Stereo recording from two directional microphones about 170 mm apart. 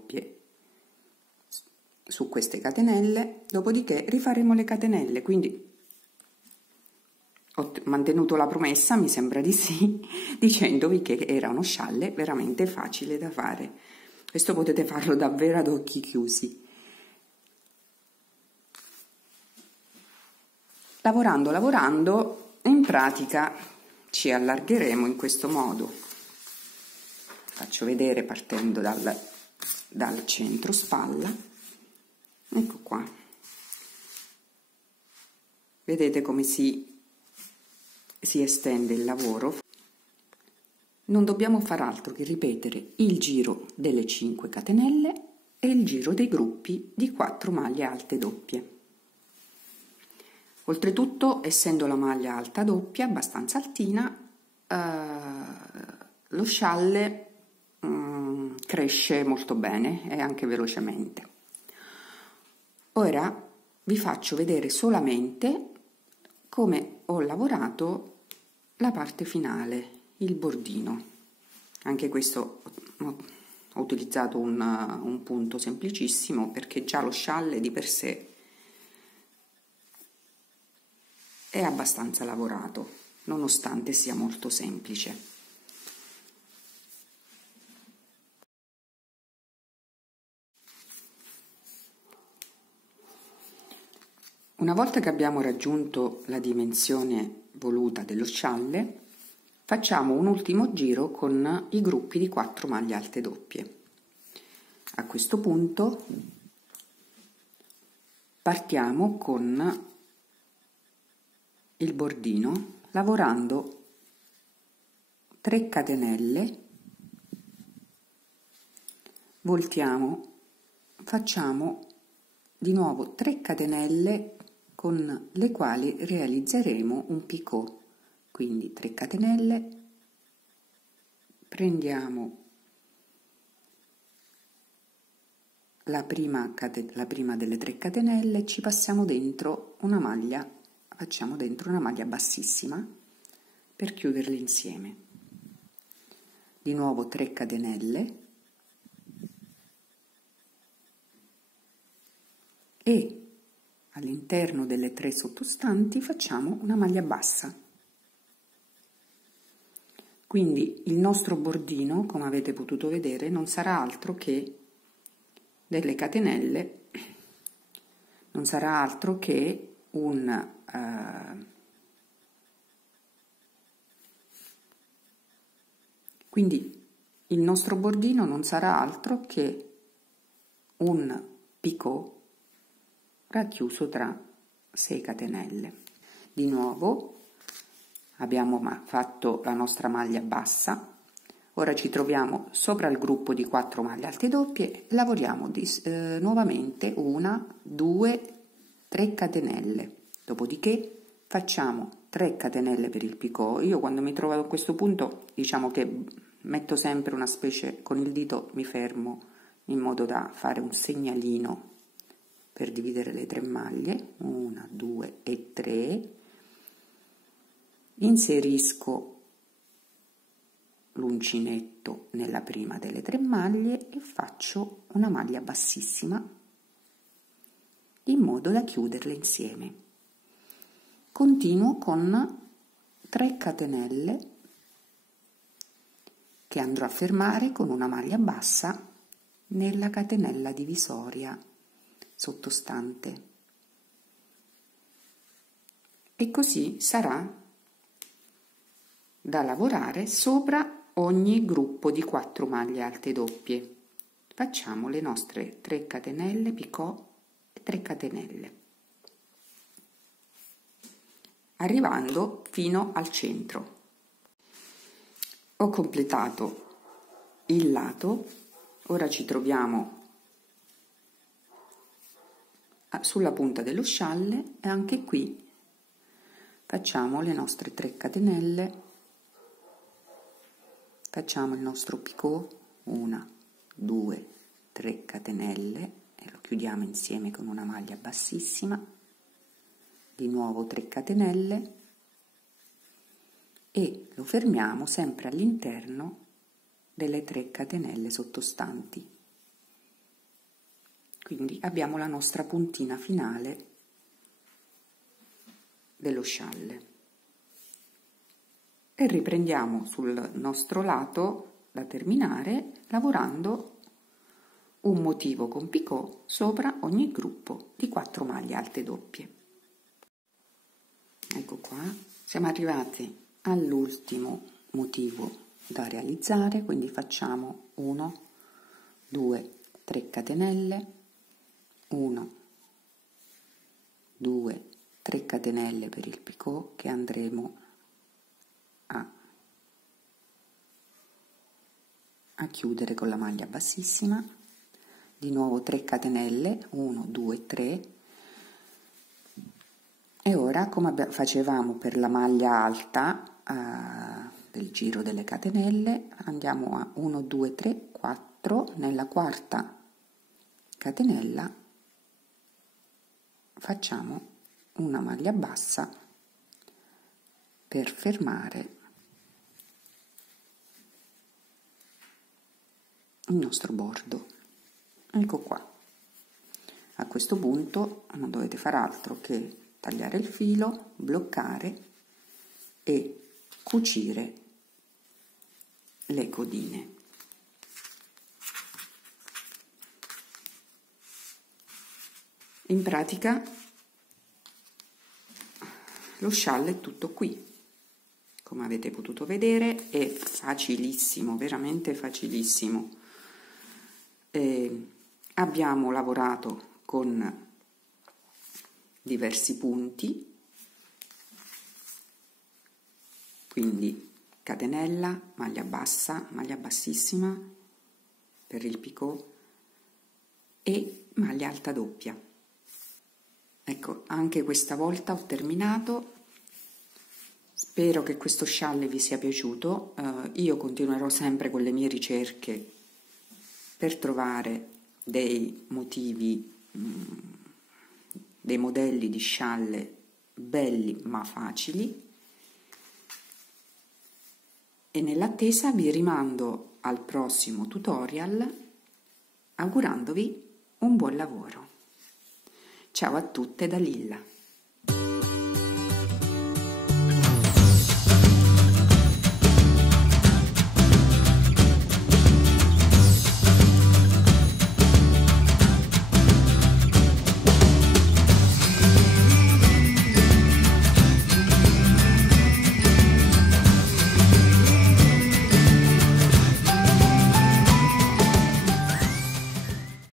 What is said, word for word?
coppie su queste catenelle, dopodiché rifaremo le catenelle. Quindi ho mantenuto la promessa, mi sembra di sì, dicendovi che era uno scialle veramente facile da fare. Questo potete farlo davvero ad occhi chiusi. Lavorando, lavorando, in pratica ci allargheremo in questo modo. Faccio vedere partendo dal, dal centro spalla. Ecco qua. Vedete come si si estende il lavoro. Non dobbiamo far altro che ripetere il giro delle cinque catenelle e il giro dei gruppi di quattro maglie alte doppie. Oltretutto, essendo la maglia alta doppia abbastanza altina, eh, lo scialle um, cresce molto bene e anche velocemente. Ora vi faccio vedere solamente come ho lavorato la parte finale, il bordino. Anche questo ho utilizzato un, un punto semplicissimo, perché già lo scialle di per sé è abbastanza lavorato, nonostante sia molto semplice. Una volta che abbiamo raggiunto la dimensione voluta dello scialle, facciamo un ultimo giro con i gruppi di quattro maglie alte doppie. A questo punto partiamo con il bordino lavorando tre catenelle, voltiamo, facciamo di nuovo tre catenelle con le quali realizzeremo un picot. Quindi tre catenelle, prendiamo la prima, la prima delle tre catenelle e ci passiamo dentro una maglia, facciamo dentro una maglia bassissima per chiuderle insieme. Di nuovo tre catenelle e all'interno delle tre sottostanti facciamo una maglia bassa. Quindi il nostro bordino, come avete potuto vedere, non sarà altro che delle catenelle, non sarà altro che un uh, quindi il nostro bordino non sarà altro che un picot racchiuso tra sei catenelle. Di nuovo abbiamo fatto la nostra maglia bassa, ora ci troviamo sopra il gruppo di quattro maglie alte doppie, lavoriamo di, eh, nuovamente una, due, tre catenelle, dopodiché facciamo tre catenelle per il picot. Io quando mi trovo a questo punto, diciamo che metto sempre una specie, con il dito mi fermo in modo da fare un segnalino per dividere le tre maglie, una, due e tre, inserisco l'uncinetto nella prima delle tre maglie e faccio una maglia bassissima in modo da chiuderle insieme. Continuo con tre catenelle che andrò a fermare con una maglia bassa nella catenella divisoria sottostante. E così sarà da lavorare sopra ogni gruppo di quattro maglie alte doppie. Facciamo le nostre tre catenelle picot e tre catenelle, arrivando fino al centro. Ho completato il lato, ora ci troviamo sulla punta dello scialle e anche qui facciamo le nostre tre catenelle, facciamo il nostro picot, una, due, tre catenelle e lo chiudiamo insieme con una maglia bassissima, di nuovo tre catenelle e lo fermiamo sempre all'interno delle tre catenelle sottostanti. Quindi abbiamo la nostra puntina finale dello scialle e riprendiamo sul nostro lato da terminare lavorando un motivo con picot sopra ogni gruppo di quattro maglie alte doppie. Ecco qua, siamo arrivati all'ultimo motivo da realizzare, quindi facciamo uno, due, tre catenelle, uno, due, tre catenelle per il picot che andremo a, a chiudere con la maglia bassissima, di nuovo tre catenelle, uno, due, tre e ora come facevamo per la maglia alta eh, del giro delle catenelle andiamo a uno, due, tre, quattro, nella quarta catenella facciamo una maglia bassa per fermare il nostro bordo. Ecco qua, a questo punto non dovete fare altro che tagliare il filo, bloccare e cucire le codine. In pratica lo scialle è tutto qui, come avete potuto vedere è facilissimo, veramente facilissimo. Eh, abbiamo lavorato con diversi punti, quindi catenella, maglia bassa, maglia bassissima per il picot e maglia alta doppia. Ecco, anche questa volta ho terminato. Spero che questo scialle vi sia piaciuto. Eh, io continuerò sempre con le mie ricerche per trovare dei motivi, mh, dei modelli di scialle belli ma facili, e nell'attesa vi rimando al prossimo tutorial augurandovi un buon lavoro. Ciao a tutte da Lilla.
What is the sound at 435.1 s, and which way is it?
A woman's voice, centre (ahead or behind).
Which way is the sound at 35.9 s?
Centre (ahead or behind).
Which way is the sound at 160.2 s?
10° right (ahead or behind).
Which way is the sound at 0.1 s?
10° right (ahead or behind).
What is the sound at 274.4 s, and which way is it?
Speech, 15° right (ahead or behind).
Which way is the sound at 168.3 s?
10° right (ahead or behind).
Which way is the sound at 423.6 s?
Centre (ahead or behind).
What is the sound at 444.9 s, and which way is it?
A woman's voice, centre (ahead or behind).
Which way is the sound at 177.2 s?
15° right (ahead or behind).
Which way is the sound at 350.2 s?
20° right (ahead or behind).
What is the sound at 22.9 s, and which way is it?
Speech, 5° right (ahead or behind).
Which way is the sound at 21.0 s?
Centre (ahead or behind).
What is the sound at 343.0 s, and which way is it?
Speech, 20° right (ahead or behind).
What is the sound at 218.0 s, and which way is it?
Speech, 15° right (ahead or behind).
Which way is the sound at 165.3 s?
5° right (ahead or behind).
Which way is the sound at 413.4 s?
Centre (ahead or behind).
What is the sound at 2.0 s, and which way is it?
Speech, 20° right (ahead or behind).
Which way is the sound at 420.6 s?
Centre (ahead or behind).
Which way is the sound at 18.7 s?
Centre (ahead or behind).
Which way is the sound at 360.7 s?
20° right (ahead or behind).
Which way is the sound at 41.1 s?
Centre (ahead or behind).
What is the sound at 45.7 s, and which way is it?
Speech, 10° right (ahead or behind).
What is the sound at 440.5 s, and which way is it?
A woman's voice, centre (ahead or behind).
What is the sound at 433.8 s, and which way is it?
Speech, centre (ahead or behind).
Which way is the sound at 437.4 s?
Centre (ahead or behind).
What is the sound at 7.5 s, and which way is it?
Speech, 10° right (ahead or behind).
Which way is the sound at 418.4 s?
Centre (ahead or behind).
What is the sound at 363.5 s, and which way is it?
Speech, 20° right (ahead or behind).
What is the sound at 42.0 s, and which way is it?
Speech, 20° right (ahead or behind).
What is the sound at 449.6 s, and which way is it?
A woman's voice, centre (ahead or behind).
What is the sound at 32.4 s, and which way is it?
Speech, 20° right (ahead or behind).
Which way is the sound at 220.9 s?
15° right (ahead or behind).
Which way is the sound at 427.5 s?
Centre (ahead or behind).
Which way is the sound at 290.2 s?
20° right (ahead or behind).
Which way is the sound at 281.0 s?
15° right (ahead or behind).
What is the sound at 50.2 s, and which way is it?
Speech, 5° right (ahead or behind).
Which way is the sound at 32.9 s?
Centre (ahead or behind).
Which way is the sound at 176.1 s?
15° right (ahead or behind).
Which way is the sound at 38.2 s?
5° right (ahead or behind).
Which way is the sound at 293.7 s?
15° right (ahead or behind).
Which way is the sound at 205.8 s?
10° right (ahead or behind).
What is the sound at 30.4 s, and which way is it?
Speech, 45° right (ahead or behind).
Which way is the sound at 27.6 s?
10° right (ahead or behind).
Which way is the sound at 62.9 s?
Centre (ahead or behind).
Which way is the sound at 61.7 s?
10° right (ahead or behind).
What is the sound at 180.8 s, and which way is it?
Speech, 15° right (ahead or behind).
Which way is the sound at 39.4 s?
Centre (ahead or behind).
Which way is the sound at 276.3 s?
10° right (ahead or behind).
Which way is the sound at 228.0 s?
10° right (ahead or behind).